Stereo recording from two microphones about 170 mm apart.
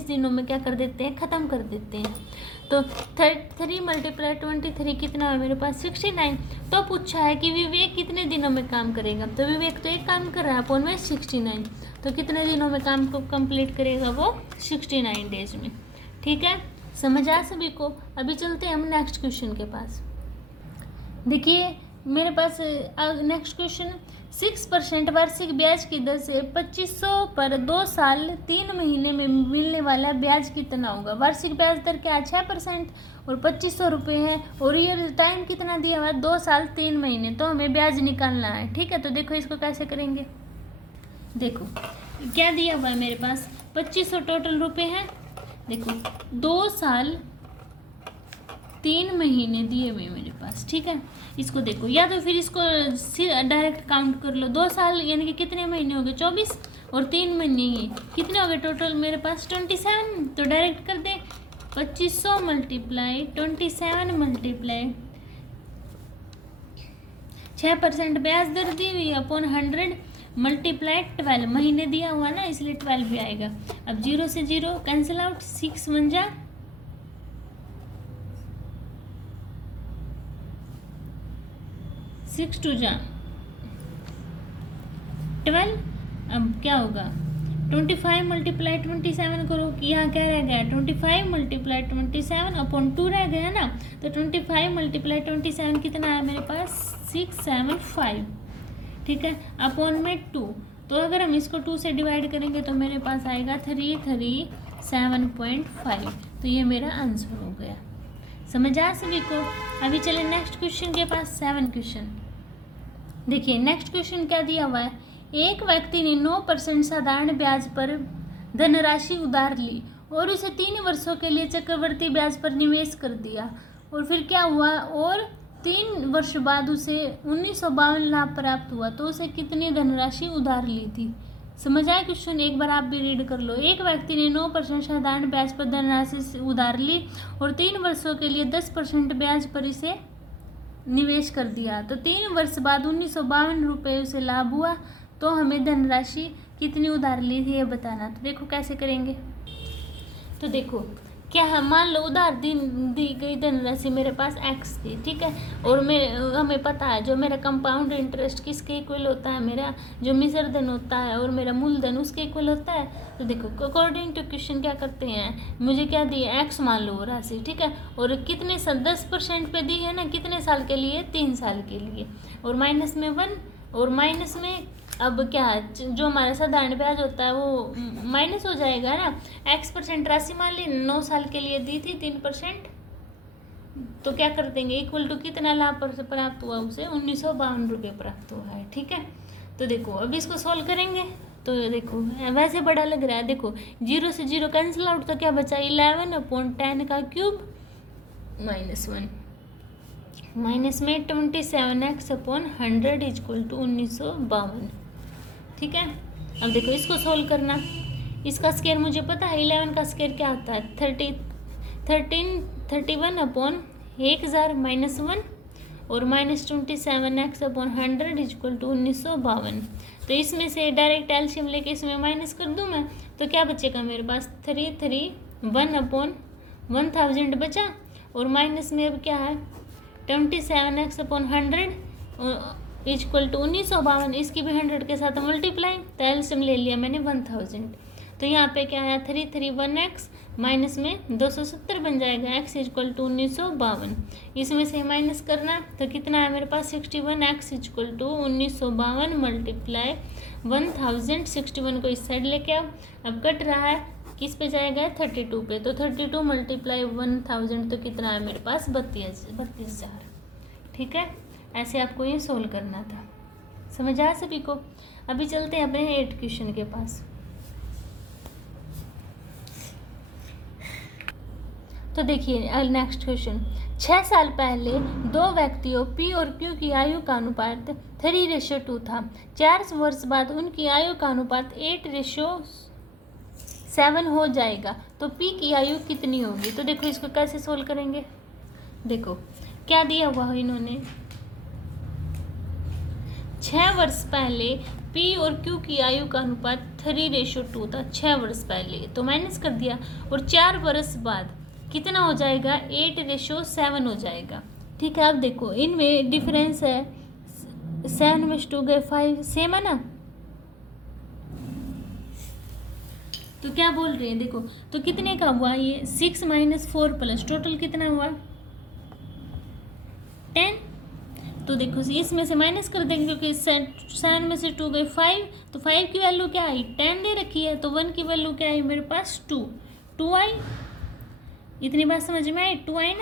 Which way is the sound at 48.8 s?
25° left (ahead or behind).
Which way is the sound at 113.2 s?
25° left (ahead or behind).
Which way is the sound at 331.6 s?
40° left (ahead or behind).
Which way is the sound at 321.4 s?
40° left (ahead or behind).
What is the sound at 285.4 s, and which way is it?
Speech, 25° left (ahead or behind).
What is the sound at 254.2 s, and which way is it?
A woman's voice, 30° left (ahead or behind).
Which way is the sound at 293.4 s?
35° left (ahead or behind).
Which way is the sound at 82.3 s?
45° left (ahead or behind).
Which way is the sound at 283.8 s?
20° left (ahead or behind).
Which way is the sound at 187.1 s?
40° left (ahead or behind).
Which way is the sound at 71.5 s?
30° left (ahead or behind).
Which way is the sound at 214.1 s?
35° left (ahead or behind).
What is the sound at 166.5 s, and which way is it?
A woman's voice, 35° left (ahead or behind).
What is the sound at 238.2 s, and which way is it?
A woman's voice, 40° left (ahead or behind).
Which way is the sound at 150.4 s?
35° left (ahead or behind).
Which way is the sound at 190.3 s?
45° left (ahead or behind).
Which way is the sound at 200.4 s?
40° left (ahead or behind).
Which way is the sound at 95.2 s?
40° left (ahead or behind).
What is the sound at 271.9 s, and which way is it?
A woman's voice, 25° left (ahead or behind).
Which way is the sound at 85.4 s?
40° left (ahead or behind).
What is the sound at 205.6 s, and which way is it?
A woman's voice, 45° left (ahead or behind).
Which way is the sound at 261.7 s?
40° left (ahead or behind).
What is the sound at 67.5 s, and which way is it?
A woman's voice, 35° left (ahead or behind).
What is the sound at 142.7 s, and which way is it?
A woman's voice, 15° left (ahead or behind).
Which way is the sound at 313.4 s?
35° left (ahead or behind).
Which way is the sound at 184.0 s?
45° left (ahead or behind).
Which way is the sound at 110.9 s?
30° left (ahead or behind).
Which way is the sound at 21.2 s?
20° left (ahead or behind).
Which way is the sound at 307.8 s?
40° left (ahead or behind).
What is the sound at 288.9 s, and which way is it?
A woman's voice, 35° left (ahead or behind).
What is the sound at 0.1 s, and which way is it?
A woman's voice, 30° left (ahead or behind).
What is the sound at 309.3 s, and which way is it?
A woman's voice, 40° left (ahead or behind).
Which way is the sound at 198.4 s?
50° left (ahead or behind).